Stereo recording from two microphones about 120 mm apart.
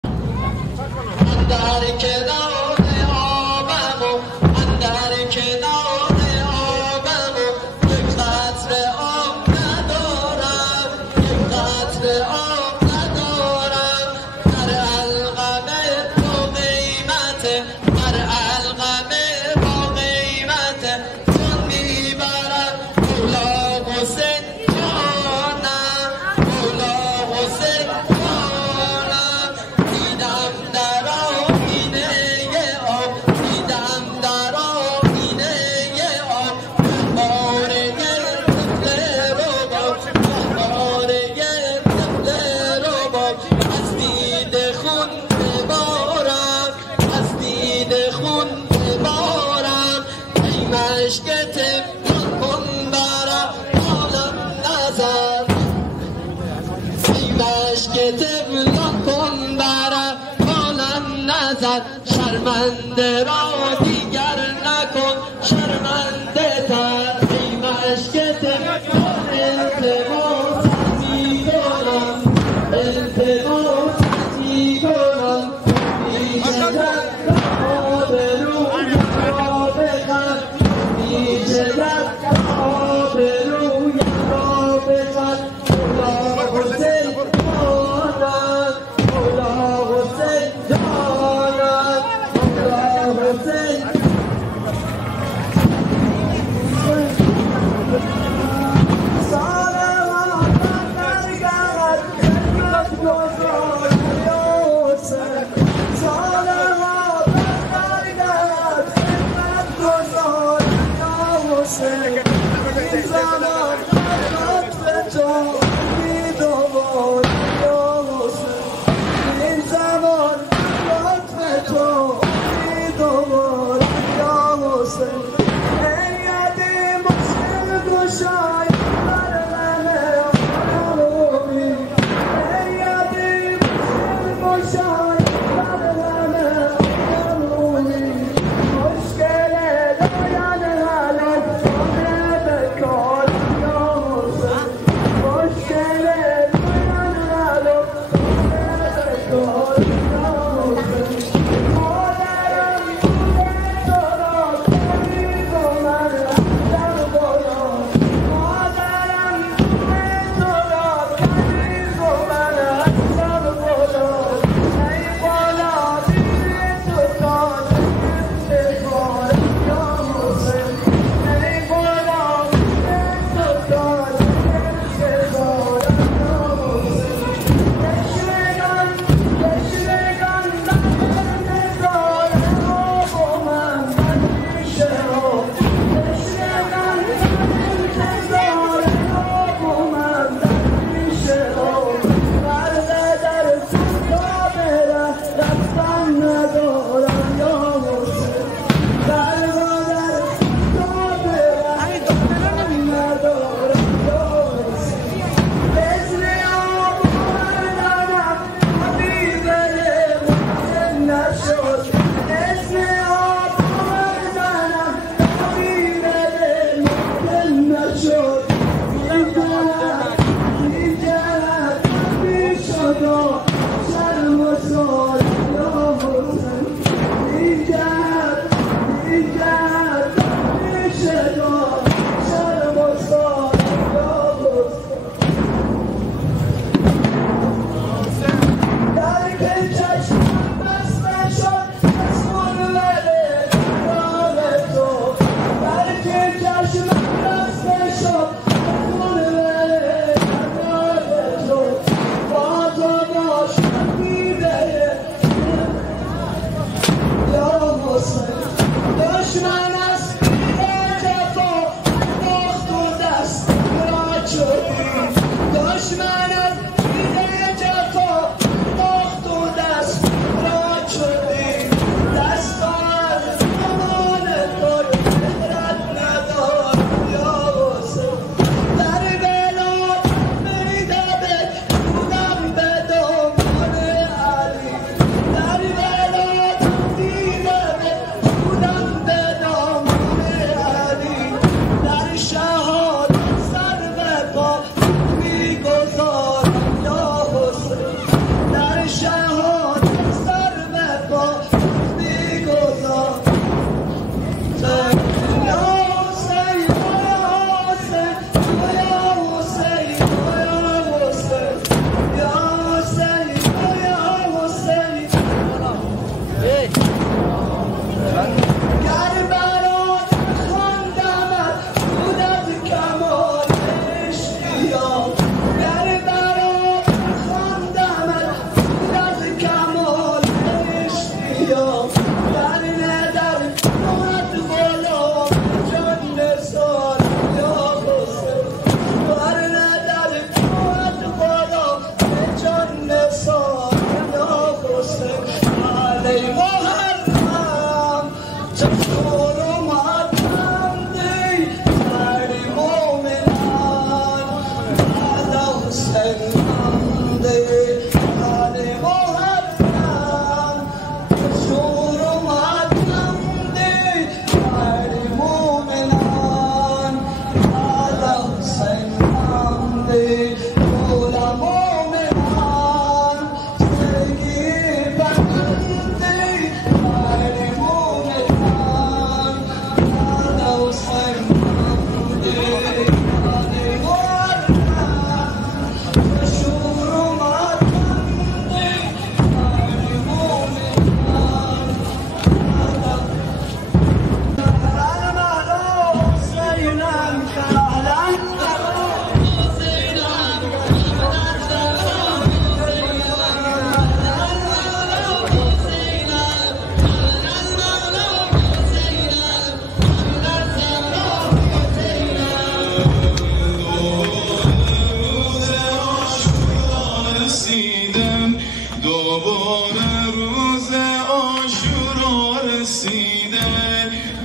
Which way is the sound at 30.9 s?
Centre (ahead or behind).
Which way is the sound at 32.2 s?
25° right (ahead or behind).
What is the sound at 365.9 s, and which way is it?
Music, 25° left (ahead or behind).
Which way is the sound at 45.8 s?
10° right (ahead or behind).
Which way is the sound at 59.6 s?
5° right (ahead or behind).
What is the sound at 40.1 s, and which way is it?
Fireworks, 15° right (ahead or behind).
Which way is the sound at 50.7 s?
10° right (ahead or behind).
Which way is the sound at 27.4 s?
15° right (ahead or behind).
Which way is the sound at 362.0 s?
30° left (ahead or behind).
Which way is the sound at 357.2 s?
25° left (ahead or behind).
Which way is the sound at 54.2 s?
25° right (ahead or behind).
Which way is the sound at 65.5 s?
25° left (ahead or behind).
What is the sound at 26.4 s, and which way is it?
Music, 10° right (ahead or behind).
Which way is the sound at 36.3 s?
20° right (ahead or behind).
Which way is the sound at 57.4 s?
25° right (ahead or behind).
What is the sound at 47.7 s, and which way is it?
Music, 5° right (ahead or behind).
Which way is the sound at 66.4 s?
20° left (ahead or behind).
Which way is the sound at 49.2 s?
10° right (ahead or behind).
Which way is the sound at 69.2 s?
25° left (ahead or behind).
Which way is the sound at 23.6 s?
10° right (ahead or behind).